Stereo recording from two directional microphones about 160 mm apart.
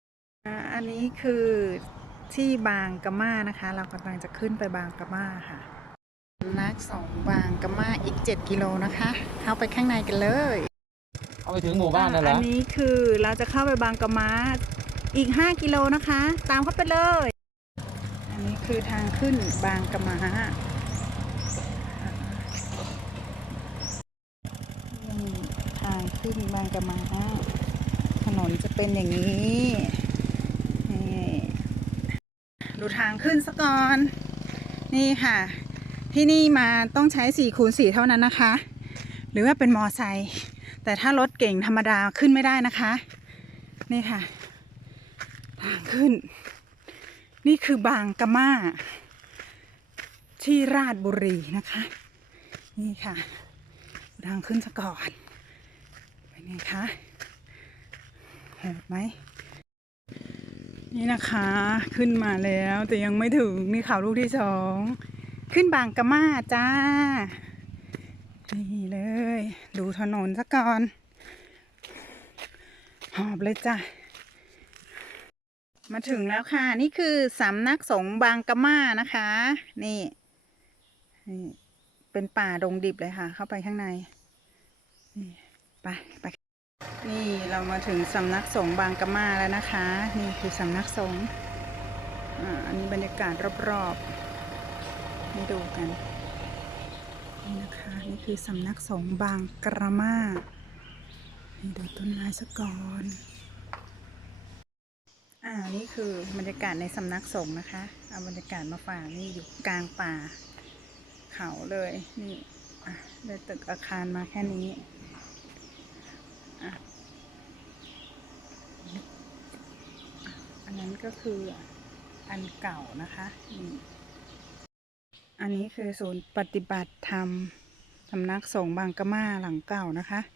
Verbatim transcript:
อันนี้คือที่บางกะมานะคะเรากำลังจะขึ้นไปบางกะมาค่ะนักสองบางกะมาอีกเจ็ดกิโลนะคะเข้าไปข้างในกันเลยเอาไปถึงหมู่บ้านนั่นแหละอันนี้คือเราจะเข้าไปบางกะมาอีกห้ากิโลนะคะตามเข้าไปเลยอันนี้คือทางขึ้นบางกะมาทางขึ้นบางกะมาถนนจะเป็นอย่างนี้ดูทางขึ้นซะก่อนนี่ค่ะที่นี่มาต้องใช้สี่คูณสี่เท่านั้นนะคะหรือว่าเป็นมอไซค์แต่ถ้ารถเก่งธรรมดาขึ้นไม่ได้นะคะนี่ค่ะทางขึ้นนี่คือบางกะมาที่ราชบุรีนะคะนี่ค่ะทางขึ้นซะก่อนเป็นไงคะโหดไหมนี่นะคะขึ้นมาแล้วแต่ยังไม่ถึงนี่เขาลูกที่สองขึ้นบางกะมาจ้านี่เลยดูถนนซะก่อนหอบเลยจ้ะมาถึงแล้วค่ะนี่คือสำนักสงฆ์บางกะมานะคะนี่นี่เป็นป่าดงดิบเลยค่ะเข้าไปข้างในนี่ไปไปนี่เรามาถึงสำนักสงฆ์บางกะมาแล้วนะคะนี่คือสำนักสงฆ์อ่าอันนี้บรรยากาศรอบๆให้ดูกันนี่นะคะนี่คือสำนักสงฆ์บางกะมาให้ดูต้นไม้ซะก่อนอ่านี่คือบรรยากาศในสำนักสงฆ์นะคะเอาบรรยากาศมาฝากนี่อยู่กลางป่าเขาเลยนี่อ่ะได้ตึกอาคารมาแค่นี้อันนั้นก็คืออันเก่านะคะอันนี้คือศูนย์ปฏิบัติธรรมสำนักสงฆ์บางกะมาหลังเก่านะคะ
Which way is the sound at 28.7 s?
20° left (ahead or behind).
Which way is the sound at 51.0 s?
20° right (ahead or behind).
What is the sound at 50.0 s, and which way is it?
Walk, 65° right (ahead or behind).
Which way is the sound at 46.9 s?
5° right (ahead or behind).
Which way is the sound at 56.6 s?
10° right (ahead or behind).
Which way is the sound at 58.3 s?
Centre (ahead or behind).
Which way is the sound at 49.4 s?
70° right (ahead or behind).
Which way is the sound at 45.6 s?
30° right (ahead or behind).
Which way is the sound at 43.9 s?
15° right (ahead or behind).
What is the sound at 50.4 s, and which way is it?
Speech, 10° right (ahead or behind).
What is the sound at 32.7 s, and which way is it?
Speech, 5° left (ahead or behind).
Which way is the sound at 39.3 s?
Centre (ahead or behind).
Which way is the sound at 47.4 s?
10° right (ahead or behind).